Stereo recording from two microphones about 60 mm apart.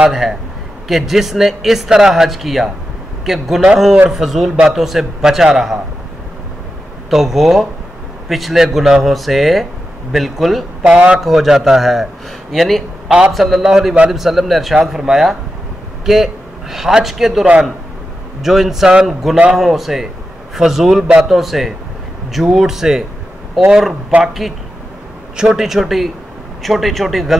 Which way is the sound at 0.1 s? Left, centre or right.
Centre.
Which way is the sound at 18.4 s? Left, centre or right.
Centre.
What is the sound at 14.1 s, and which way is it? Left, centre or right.
A man's voice, centre.